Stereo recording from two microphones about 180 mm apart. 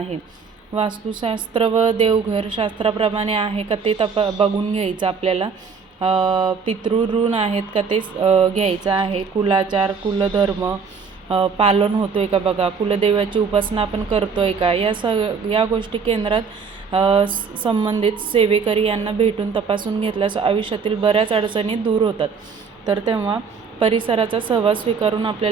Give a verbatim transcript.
आहे. वास्तुशास्त्र व देवघर शास्त्राप्रमाणे आहे का ते तप बघून घ्यायचं आपल्याला. पितृ ऋण आहेत का ते घ्यायचं आहे. कुलाचार, कुलधर्म पालन होतोय का बघा. कुलदेवाची उपासना आपण करतोय का, या सग या गोष्टी केंद्रात संबंधित सेवेकरी यांना भेटून तपासून घेतल्यास आयुष्यातील बऱ्याच अडचणी दूर होतात. तर तेव्हा परिसराचा सहवास स्वीकारून आपल्याला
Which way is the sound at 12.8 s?
30° right (ahead or behind).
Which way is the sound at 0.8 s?
25° right (ahead or behind).